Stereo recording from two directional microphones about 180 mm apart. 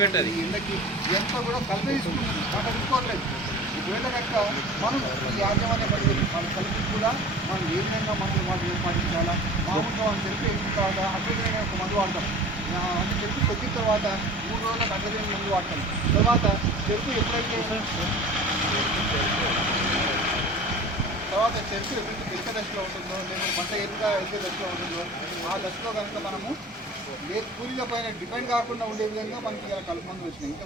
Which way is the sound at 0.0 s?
20° left (ahead or behind).